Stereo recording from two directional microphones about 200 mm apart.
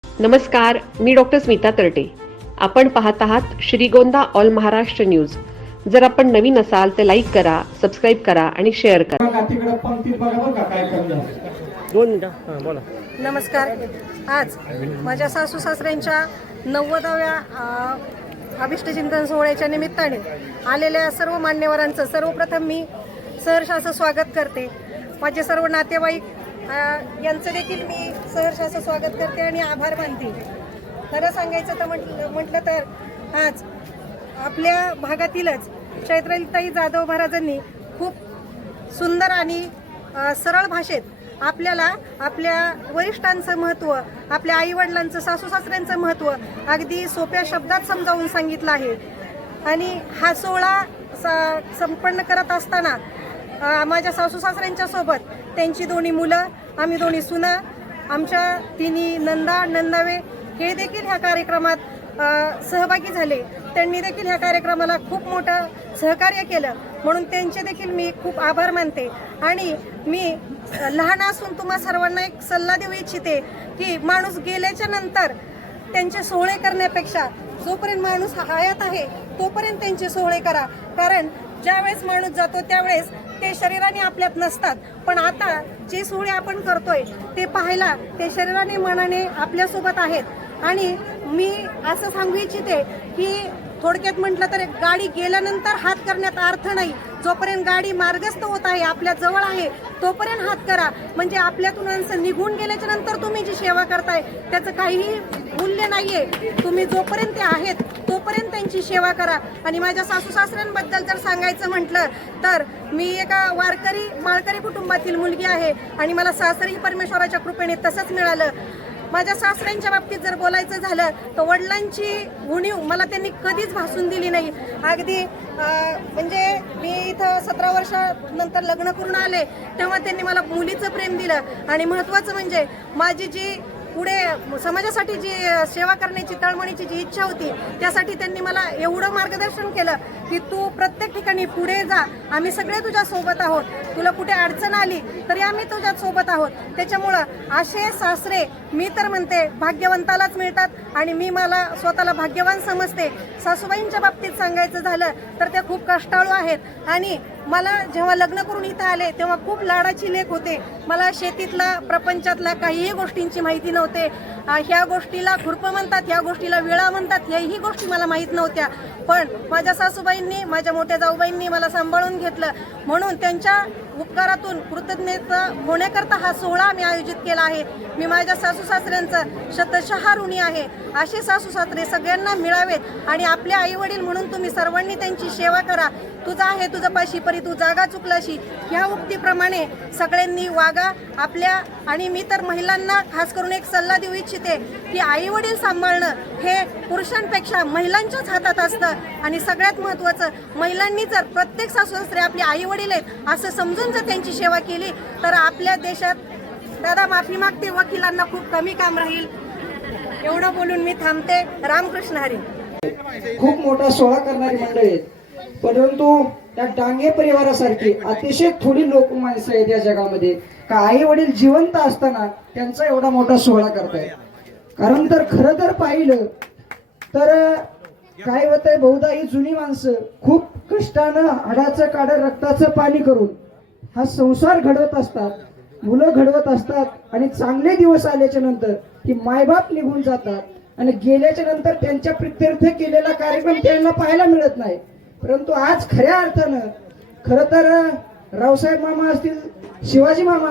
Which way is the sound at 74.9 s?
10° left (ahead or behind).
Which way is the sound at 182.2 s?
5° left (ahead or behind).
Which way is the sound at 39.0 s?
5° left (ahead or behind).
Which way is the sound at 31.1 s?
15° left (ahead or behind).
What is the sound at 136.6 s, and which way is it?
Chatter, 5° left (ahead or behind).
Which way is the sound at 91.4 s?
5° left (ahead or behind).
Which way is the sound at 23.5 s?
5° left (ahead or behind).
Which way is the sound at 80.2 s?
15° left (ahead or behind).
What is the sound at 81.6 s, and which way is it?
Speech, 35° left (ahead or behind).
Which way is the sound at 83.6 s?
15° left (ahead or behind).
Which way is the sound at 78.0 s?
15° left (ahead or behind).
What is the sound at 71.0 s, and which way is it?
A woman's voice, centre (ahead or behind).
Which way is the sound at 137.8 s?
Centre (ahead or behind).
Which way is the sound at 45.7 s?
5° left (ahead or behind).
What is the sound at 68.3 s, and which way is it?
A woman's voice, 10° left (ahead or behind).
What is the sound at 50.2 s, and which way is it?
A woman's voice, 5° left (ahead or behind).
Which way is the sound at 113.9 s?
10° left (ahead or behind).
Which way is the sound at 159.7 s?
10° left (ahead or behind).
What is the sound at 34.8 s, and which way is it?
Speech, 10° left (ahead or behind).